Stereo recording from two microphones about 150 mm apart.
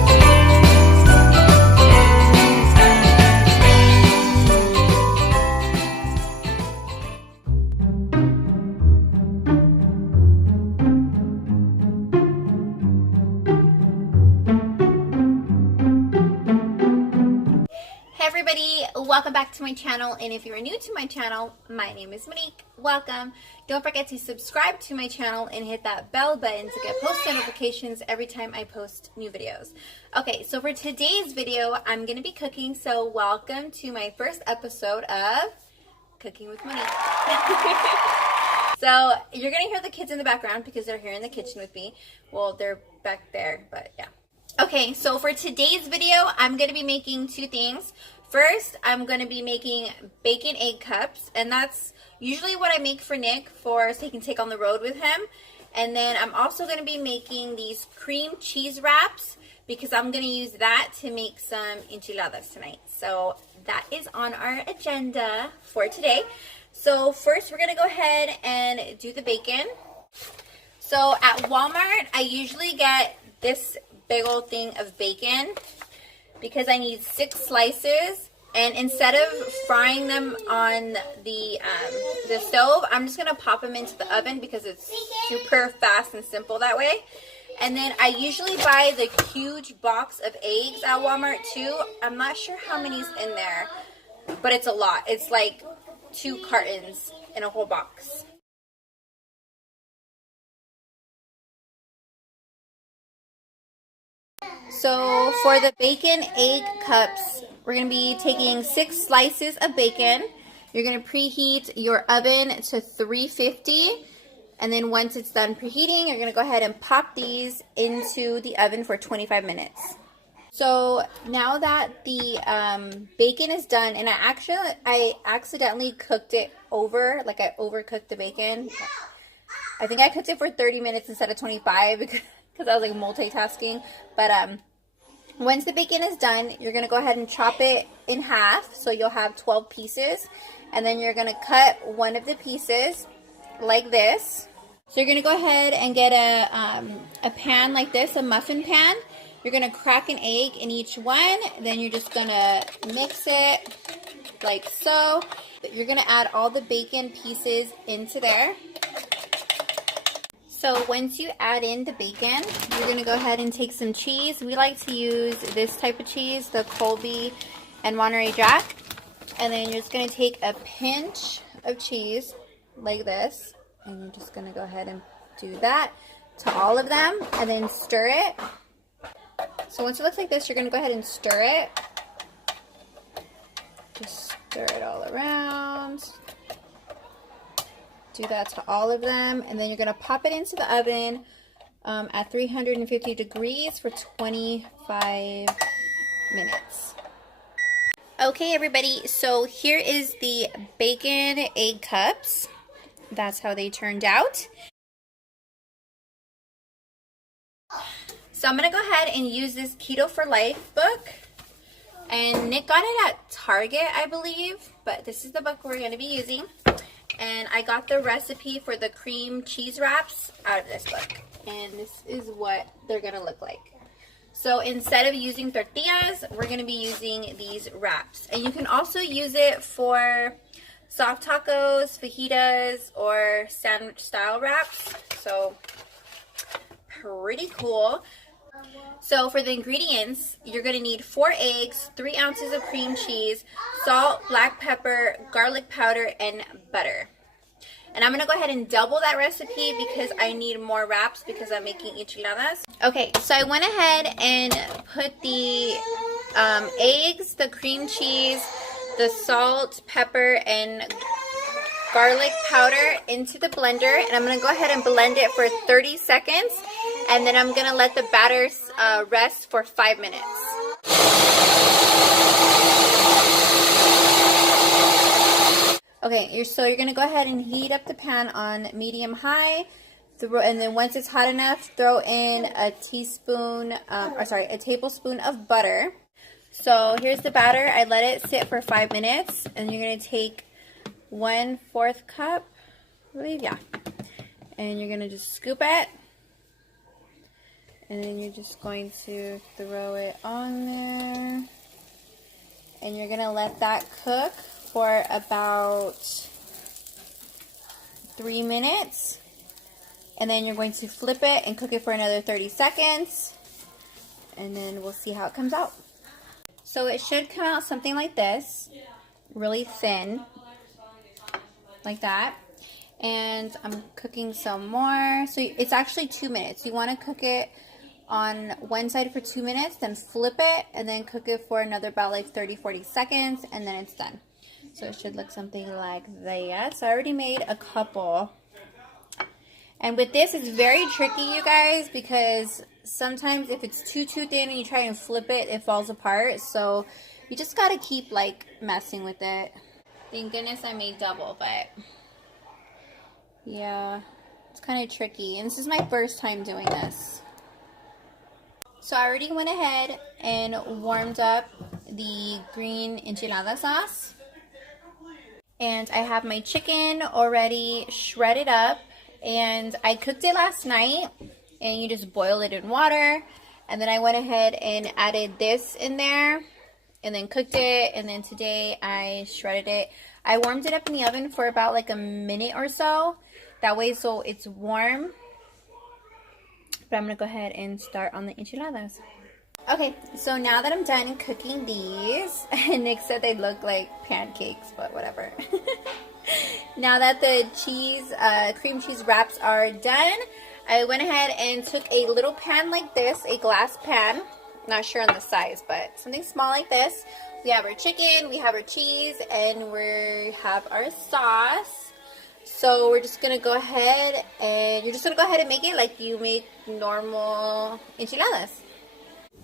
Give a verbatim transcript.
Welcome back to my channel, and if you're new to my channel, my name is Monique. Welcome. Don't forget to subscribe to my channel and hit that bell button to get post notifications every time I post new videos. Okay, so for today's video, I'm going to be cooking, so welcome to my first episode of Cooking with Monique. So you're going to hear the kids in the background because they're here in the kitchen with me. Well, they're back there, but yeah. Okay, so for today's video, I'm going to be making two things. First, I'm going to be making bacon egg cups, and that's usually what I make for Nick for so he can take on the road with him. And then I'm also going to be making these cream cheese wraps because I'm going to use that to make some enchiladas tonight. So that is on our agenda for today. So first, we're going to go ahead and do the bacon. So at Walmart, I usually get this big old thing of bacon because I need six slices, and instead of frying them on the um, the stove, I'm just gonna pop them into the oven because it's super fast and simple that way. And then I usually buy the huge box of eggs at Walmart too. I'm not sure how many's in there, but it's a lot. It's like two cartons in a whole box. So for the bacon egg cups, we're going to be taking six slices of bacon. You're going to preheat your oven to three fifty. And then once it's done preheating, you're going to go ahead and pop these into the oven for twenty-five minutes. So now that the um, bacon is done, and I actually, I accidentally cooked it over, like I overcooked the bacon. I think I cooked it for thirty minutes instead of twenty-five because because I was like multitasking. But um, once the bacon is done, you're going to go ahead and chop it in half. So you'll have twelve pieces. And then you're going to cut one of the pieces like this. So you're going to go ahead and get a, um, a pan like this, a muffin pan. You're going to crack an egg in each one. Then you're just going to mix it like so. You're going to add all the bacon pieces into there. So once you add in the bacon, you're going to go ahead and take some cheese. We like to use this type of cheese, the Colby and Monterey Jack. And then you're just going to take a pinch of cheese like this. And you're just going to go ahead and do that to all of them. And then stir it. So once it looks like this, you're going to go ahead and stir it. Just stir it all around. Do that to all of them, and then you're going to pop it into the oven um, at three hundred fifty degrees for twenty-five minutes. Okay, everybody, so here is the bacon egg cups. That's how they turned out. So I'm going to go ahead and use this Keto for Life book. And Nick got it at Target, I believe, but this is the book we're going to be using. And I got the recipe for the cream cheese wraps out of this book. And this is what they're going to look like. So instead of using tortillas, we're going to be using these wraps. And you can also use it for soft tacos, fajitas, or sandwich style wraps. So pretty cool. So for the ingredients, you're going to need four eggs, three ounces of cream cheese, salt, black pepper, garlic powder, and butter. And I'm going to go ahead and double that recipe because I need more wraps because I'm making enchiladas. Okay, so I went ahead and put the um, eggs, the cream cheese, the salt, pepper, and garlic powder into the blender. And I'm going to go ahead and blend it for thirty seconds. And then I'm going to let the batter uh, rest for five minutes. Okay, you're, so you're going to go ahead and heat up the pan on medium-high. And then once it's hot enough, throw in a teaspoon, um, or sorry, a tablespoon of butter. So here's the batter. I let it sit for five minutes. And you're going to take one fourth cup, I believe, yeah. And you're going to just scoop it. And then you're just going to throw it on there. And you're going to let that cook for about three minutes. And then you're going to flip it and cook it for another thirty seconds. And then we'll see how it comes out. So it should come out something like this. Really thin. Like that. And I'm cooking some more. So it's actually two minutes. You want to cook it on one side for two minutes, then flip it, and then cook it for another about like thirty to forty seconds, and then it's done. So it should look something like that. So I already made a couple. And with this, it's very tricky, you guys, because sometimes if it's too, too thin and you try and flip it, it falls apart. So you just got to keep, like, messing with it. Thank goodness I made double, but yeah, it's kind of tricky. And this is my first time doing this. So I already went ahead and warmed up the green enchilada sauce. And I have my chicken already shredded up. And I cooked it last night. And you just boil it in water. And then I went ahead and added this in there. And then cooked it. And then today I shredded it. I warmed it up in the oven for about like a minute or so. That way so it's warm. But I'm going to go ahead and start on the enchiladas. Okay, so now that I'm done cooking these, Nick said they look like pancakes, but whatever. Now that the cheese, uh, cream cheese wraps are done, I went ahead and took a little pan like this, a glass pan. Not sure on the size, but something small like this. We have our chicken, we have our cheese, and we have our sauce. So we're just going to go ahead and you're just going to go ahead and make it like you make normal enchiladas.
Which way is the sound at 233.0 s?
10° left (ahead or behind).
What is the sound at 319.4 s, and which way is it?
Speech, 15° right (ahead or behind).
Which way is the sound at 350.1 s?
30° right (ahead or behind).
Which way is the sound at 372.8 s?
5° right (ahead or behind).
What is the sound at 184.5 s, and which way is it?
A woman's voice, 30° right (ahead or behind).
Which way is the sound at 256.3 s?
5° right (ahead or behind).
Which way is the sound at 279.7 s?
20° right (ahead or behind).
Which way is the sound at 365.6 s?
15° right (ahead or behind).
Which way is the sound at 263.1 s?
10° right (ahead or behind).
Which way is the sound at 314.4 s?
25° left (ahead or behind).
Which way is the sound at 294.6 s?
15° left (ahead or behind).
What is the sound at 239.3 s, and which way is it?
A woman's voice, 10° left (ahead or behind).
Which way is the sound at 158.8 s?
15° right (ahead or behind).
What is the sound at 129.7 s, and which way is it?
A woman's voice, 15° right (ahead or behind).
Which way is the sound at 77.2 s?
Centre (ahead or behind).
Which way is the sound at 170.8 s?
20° right (ahead or behind).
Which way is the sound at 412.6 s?
20° right (ahead or behind).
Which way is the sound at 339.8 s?
15° right (ahead or behind).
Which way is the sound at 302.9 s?
20° left (ahead or behind).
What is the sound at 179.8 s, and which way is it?
A woman's voice, 25° right (ahead or behind).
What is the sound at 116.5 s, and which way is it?
A woman's voice, 20° right (ahead or behind).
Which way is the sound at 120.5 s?
25° right (ahead or behind).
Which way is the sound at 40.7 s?
5° left (ahead or behind).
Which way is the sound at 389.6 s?
20° left (ahead or behind).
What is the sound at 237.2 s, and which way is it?
Speech, 5° left (ahead or behind).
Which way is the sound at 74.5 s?
Centre (ahead or behind).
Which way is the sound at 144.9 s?
35° right (ahead or behind).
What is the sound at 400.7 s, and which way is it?
A woman's voice, 5° left (ahead or behind).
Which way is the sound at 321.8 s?
20° right (ahead or behind).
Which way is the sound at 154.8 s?
30° right (ahead or behind).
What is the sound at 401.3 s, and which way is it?
A woman's voice, 10° right (ahead or behind).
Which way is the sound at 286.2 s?
10° left (ahead or behind).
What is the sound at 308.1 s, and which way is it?
Speech, 20° left (ahead or behind).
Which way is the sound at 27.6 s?
5° left (ahead or behind).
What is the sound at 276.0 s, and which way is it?
A woman's voice, 20° right (ahead or behind).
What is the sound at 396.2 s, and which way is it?
Music, 20° left (ahead or behind).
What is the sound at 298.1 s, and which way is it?
Speech, 20° left (ahead or behind).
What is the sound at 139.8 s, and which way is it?
A woman's voice, 20° right (ahead or behind).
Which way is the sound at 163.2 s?
15° right (ahead or behind).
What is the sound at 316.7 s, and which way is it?
Speech, 20° right (ahead or behind).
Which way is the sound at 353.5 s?
30° right (ahead or behind).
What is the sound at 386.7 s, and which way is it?
A woman's voice, 10° right (ahead or behind).